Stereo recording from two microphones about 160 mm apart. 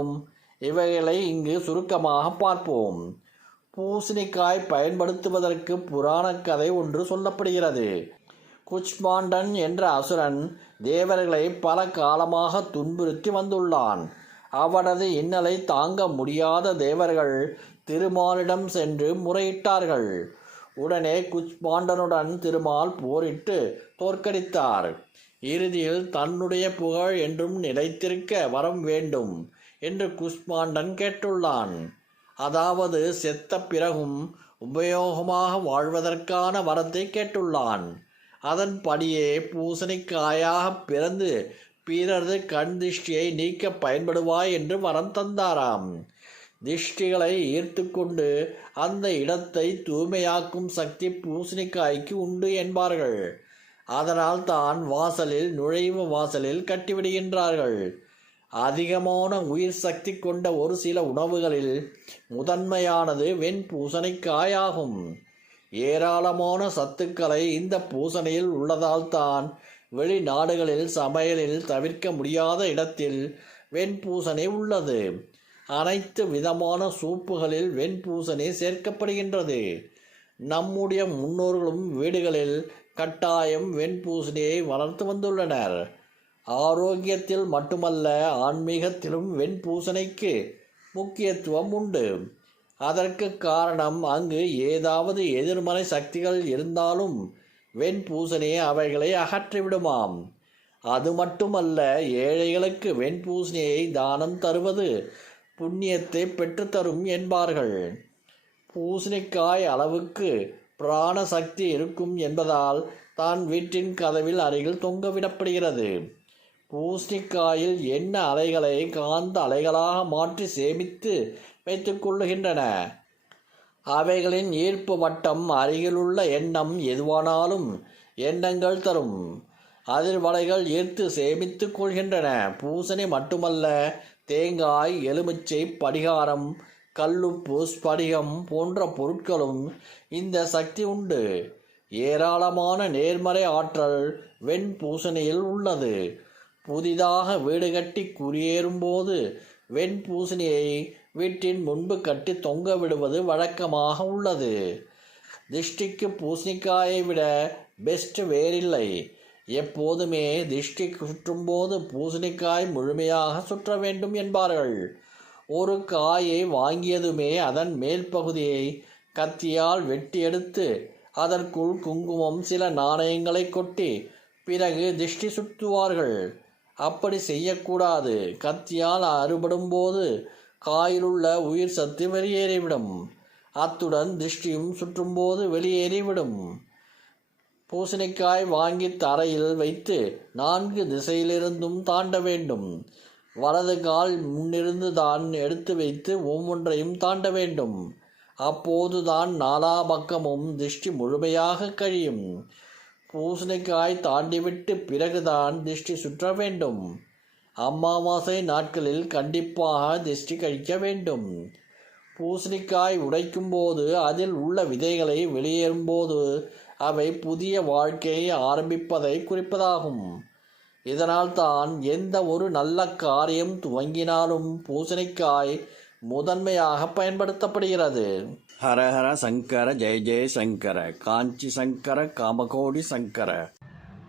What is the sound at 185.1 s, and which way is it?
Speech, 5° left (ahead or behind).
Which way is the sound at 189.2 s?
5° left (ahead or behind).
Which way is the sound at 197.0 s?
Centre (ahead or behind).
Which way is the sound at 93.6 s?
5° left (ahead or behind).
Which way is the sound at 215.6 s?
10° left (ahead or behind).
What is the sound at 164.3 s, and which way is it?
Speech, 5° left (ahead or behind).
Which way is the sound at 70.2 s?
5° left (ahead or behind).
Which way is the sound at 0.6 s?
5° left (ahead or behind).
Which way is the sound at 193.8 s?
5° left (ahead or behind).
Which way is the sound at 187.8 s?
35° left (ahead or behind).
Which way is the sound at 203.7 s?
35° left (ahead or behind).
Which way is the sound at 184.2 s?
35° left (ahead or behind).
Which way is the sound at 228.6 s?
45° right (ahead or behind).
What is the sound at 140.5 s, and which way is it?
Speech, 5° left (ahead or behind).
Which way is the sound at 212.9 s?
10° left (ahead or behind).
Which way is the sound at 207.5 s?
5° left (ahead or behind).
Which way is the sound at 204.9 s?
10° left (ahead or behind).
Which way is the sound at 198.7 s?
5° left (ahead or behind).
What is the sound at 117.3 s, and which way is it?
Speech, 5° left (ahead or behind).